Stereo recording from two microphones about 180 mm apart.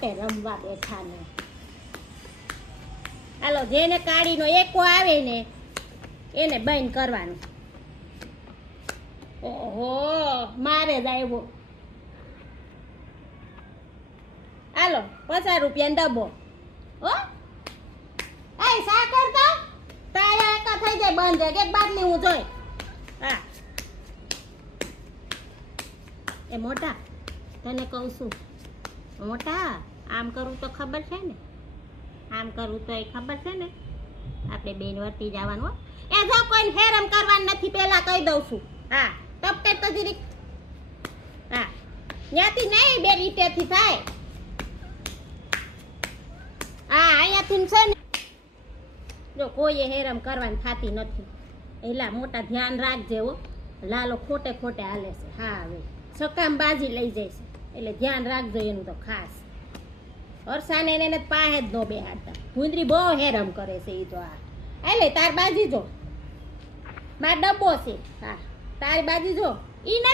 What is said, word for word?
રમવા બેઠા ને હાલો જેને કાળીનો એકો આવે ને એને બંધ કરવાનું. ઓહો મારે જ આવ્યો. હાલો પચાસ રૂપિયા ડબ્બો હો. એ સાકર તો તાયા એકા થઈ જાય બંધ એક બાટલી હું જોઈ. હા એ મોટા તને કહું છું મોટા આમ કરું તો ખબર છે ને આમ કરું તો એ ખબર છે ને આપણે બેન વર્તી જવાનું. એ જો કોઈ હેરાન કરવાનું નથી પહેલા કહી દઉં છું. હા ટપટેટ તો જીરી હા ત્યાંથી નહીં બે રીતેથી થાય. હા અહીંયાથી છે ને જો કોઈએ હેરાન કરવાની થતી નથી. એલા મોટા ધ્યાન રાખજે હો લાલો ખોટે ખોટે હાલે છે. હા હવે સકામ બાજી લઈ જાય છે એટલે ધ્યાન રાખજો એનું તો ખાસ. હરસાને એને પાસે જ નો બેહાડતા. ભૂંદરી બહુ હેરાન કરે છે એ તો. હા એટલે તાર બાજી જો માર ડબ્બો છે. હા તારી બાજી જો ઈ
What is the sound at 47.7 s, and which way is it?
A woman's voice, 20° right (ahead or behind).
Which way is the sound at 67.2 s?
20° right (ahead or behind).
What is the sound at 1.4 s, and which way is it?
Music, 5° right (ahead or behind).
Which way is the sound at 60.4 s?
20° right (ahead or behind).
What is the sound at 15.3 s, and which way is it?
Child singing, 20° right (ahead or behind).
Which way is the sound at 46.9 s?
20° right (ahead or behind).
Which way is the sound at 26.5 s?
20° right (ahead or behind).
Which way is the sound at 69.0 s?
20° right (ahead or behind).